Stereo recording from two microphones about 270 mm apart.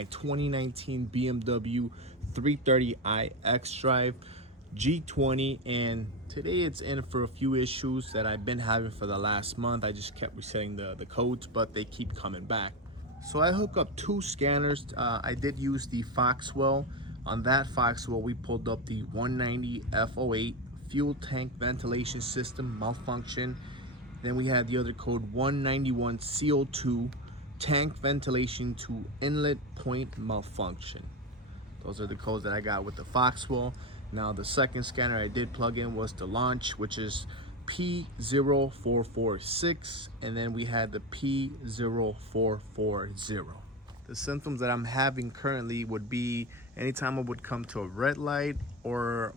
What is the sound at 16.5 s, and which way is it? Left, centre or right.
Speech, centre.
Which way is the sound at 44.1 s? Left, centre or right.
Centre.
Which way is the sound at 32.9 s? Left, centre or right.
Centre.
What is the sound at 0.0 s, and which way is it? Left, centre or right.
Speech, right.